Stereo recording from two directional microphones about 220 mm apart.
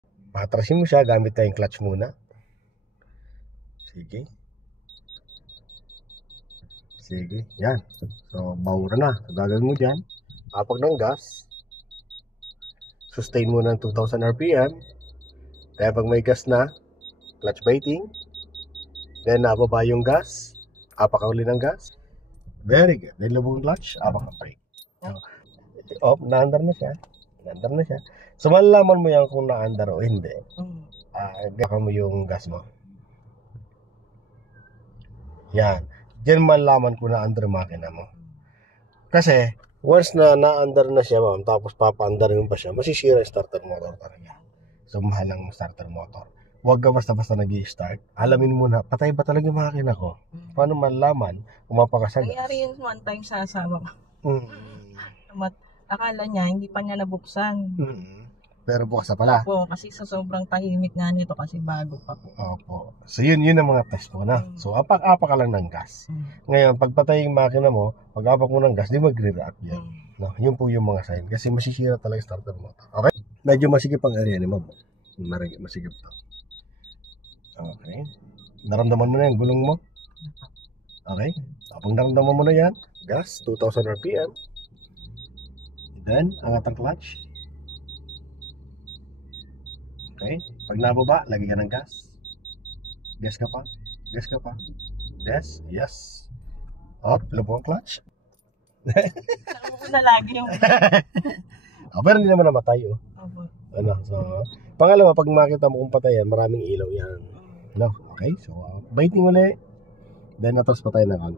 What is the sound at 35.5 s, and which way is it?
A man's voice, 45° right (ahead or behind).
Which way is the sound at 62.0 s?
45° right (ahead or behind).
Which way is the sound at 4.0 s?
50° right (ahead or behind).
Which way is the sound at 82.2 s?
45° right (ahead or behind).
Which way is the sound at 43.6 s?
50° right (ahead or behind).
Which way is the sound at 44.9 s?
40° right (ahead or behind).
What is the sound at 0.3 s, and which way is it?
A man's voice, 45° right (ahead or behind).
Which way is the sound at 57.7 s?
45° right (ahead or behind).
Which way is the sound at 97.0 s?
40° right (ahead or behind).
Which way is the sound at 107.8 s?
45° right (ahead or behind).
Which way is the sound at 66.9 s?
45° right (ahead or behind).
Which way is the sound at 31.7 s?
45° right (ahead or behind).